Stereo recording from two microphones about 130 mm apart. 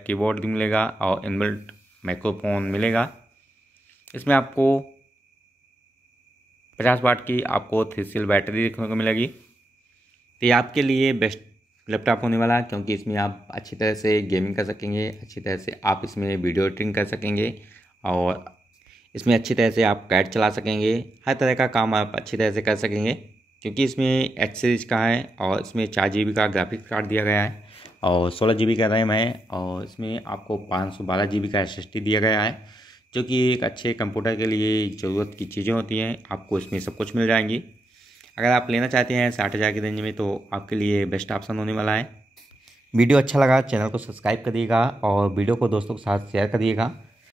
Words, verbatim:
Keyboard भी मिलेगा और इनबिल्ट माइक्रोफोन मिलेगा। इसमें आपको पचास वाट की आपको थ्री सेल बैटरी देखने को मिलेगी। तो ये आपके लिए बेस्ट लैपटॉप होने वाला है, क्योंकि इसमें आप अच्छी तरह से गेमिंग कर सकेंगे, अच्छी तरह से आप इसमें वीडियो एडिटिंग कर सकेंगे और इसमें अच्छी तरह से आप कैड चला सकेंगे। हर तरह का काम आप अच्छी तरह से कर सकेंगे, क्योंकि इसमें एच सीरीज का है और इसमें चार जी बी का ग्राफिक्स कार्ड दिया गया है और सोलह जी बी का रैम है और इसमें आपको पाँच सौ बारह जी बी का एस एस डी दिया गया है, जो कि एक अच्छे कंप्यूटर के लिए ज़रूरत की चीज़ें होती हैं। आपको इसमें सब कुछ मिल जाएंगी। अगर आप लेना चाहते हैं साठ हज़ार की रेंज में तो आपके लिए बेस्ट ऑप्शन होने वाला है। वीडियो अच्छा लगा चैनल को सब्सक्राइब करिएगा और वीडियो को दोस्तों के साथ शेयर करिएगा।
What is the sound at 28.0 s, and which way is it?
Speech, 40° left (ahead or behind).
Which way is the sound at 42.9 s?
5° right (ahead or behind).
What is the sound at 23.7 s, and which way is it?
Speech, 5° left (ahead or behind).